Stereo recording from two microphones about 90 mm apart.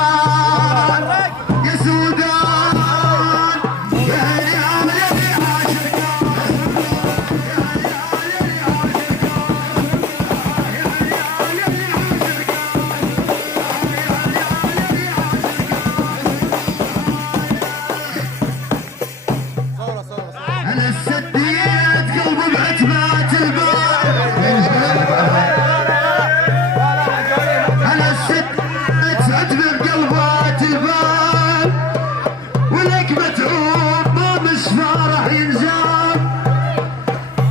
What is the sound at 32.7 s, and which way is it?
Music, 40° left (ahead or behind).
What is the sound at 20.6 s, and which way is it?
Music, 45° left (ahead or behind).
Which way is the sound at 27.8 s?
40° left (ahead or behind).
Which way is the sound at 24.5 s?
45° left (ahead or behind).